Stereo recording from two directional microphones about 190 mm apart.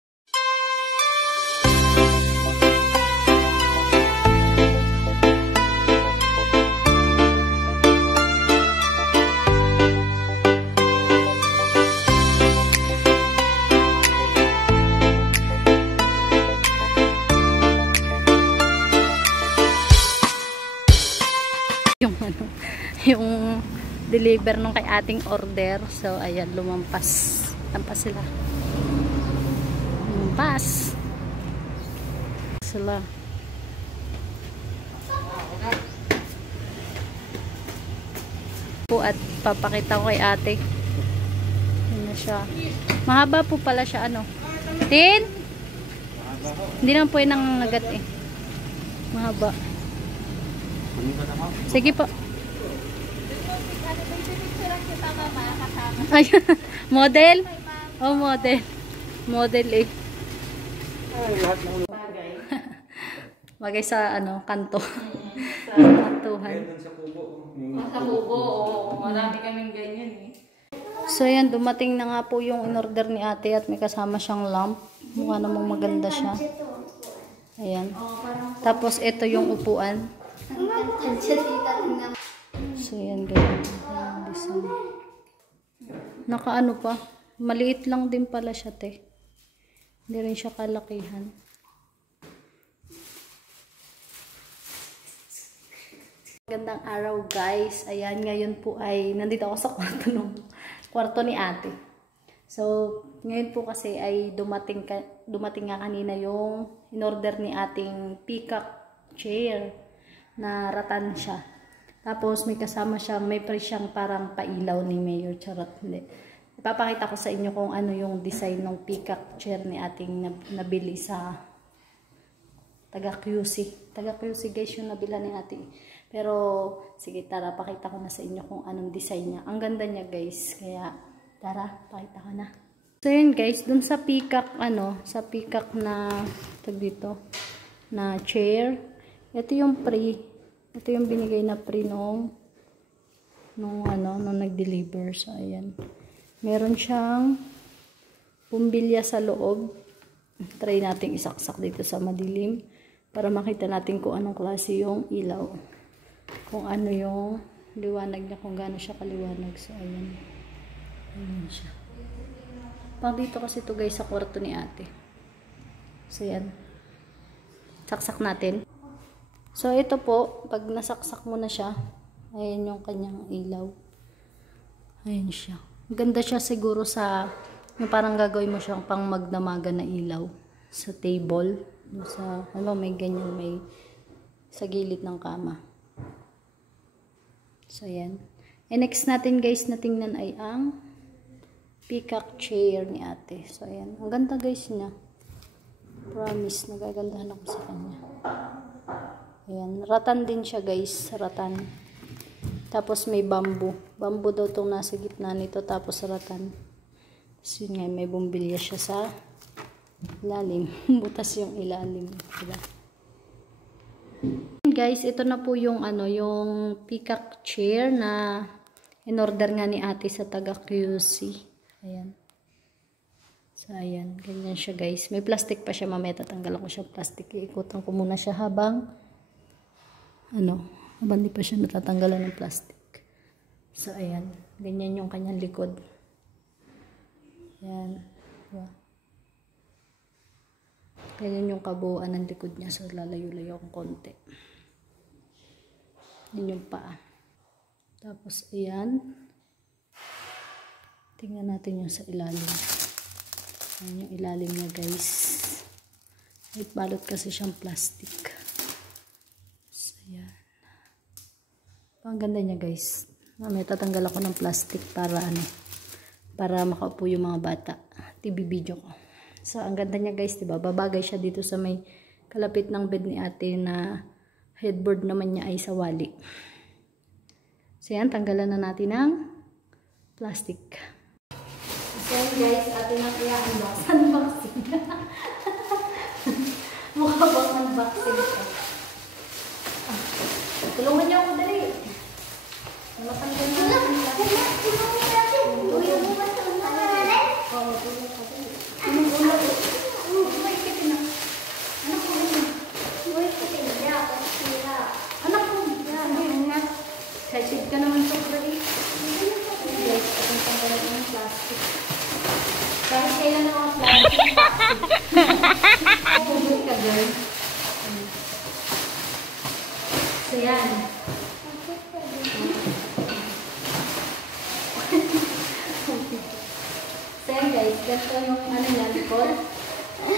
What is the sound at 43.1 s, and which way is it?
Speech, 10° left (ahead or behind).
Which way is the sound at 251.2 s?
5° right (ahead or behind).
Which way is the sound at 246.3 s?
5° right (ahead or behind).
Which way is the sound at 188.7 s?
5° right (ahead or behind).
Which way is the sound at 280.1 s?
5° right (ahead or behind).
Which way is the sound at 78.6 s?
Centre (ahead or behind).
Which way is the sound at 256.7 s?
Centre (ahead or behind).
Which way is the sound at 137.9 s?
10° right (ahead or behind).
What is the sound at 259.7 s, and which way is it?
Whispering, 10° right (ahead or behind).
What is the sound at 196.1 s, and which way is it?
A woman's voice, centre (ahead or behind).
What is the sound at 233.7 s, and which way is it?
A woman's voice, 10° right (ahead or behind).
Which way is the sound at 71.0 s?
Centre (ahead or behind).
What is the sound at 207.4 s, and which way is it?
A woman's voice, 5° right (ahead or behind).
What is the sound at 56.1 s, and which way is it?
A woman's voice, centre (ahead or behind).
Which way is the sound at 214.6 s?
5° right (ahead or behind).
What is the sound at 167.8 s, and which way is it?
A woman's voice, 10° right (ahead or behind).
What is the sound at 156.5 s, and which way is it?
A woman's voice, centre (ahead or behind).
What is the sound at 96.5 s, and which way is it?
A woman's voice, 5° right (ahead or behind).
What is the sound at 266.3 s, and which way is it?
Speech, 10° right (ahead or behind).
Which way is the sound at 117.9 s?
10° right (ahead or behind).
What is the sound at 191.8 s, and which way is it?
A woman's voice, 5° right (ahead or behind).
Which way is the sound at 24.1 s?
5° right (ahead or behind).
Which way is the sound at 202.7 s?
Centre (ahead or behind).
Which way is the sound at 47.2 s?
5° left (ahead or behind).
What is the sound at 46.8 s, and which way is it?
Speech, 5° left (ahead or behind).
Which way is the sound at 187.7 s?
Centre (ahead or behind).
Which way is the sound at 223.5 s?
10° right (ahead or behind).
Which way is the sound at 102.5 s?
15° right (ahead or behind).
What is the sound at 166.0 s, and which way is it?
A woman's voice, 5° right (ahead or behind).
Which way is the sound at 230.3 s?
40° right (ahead or behind).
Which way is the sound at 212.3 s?
5° right (ahead or behind).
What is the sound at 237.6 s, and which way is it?
Speech, 10° right (ahead or behind).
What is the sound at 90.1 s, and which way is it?
A woman's voice, centre (ahead or behind).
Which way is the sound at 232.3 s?
20° right (ahead or behind).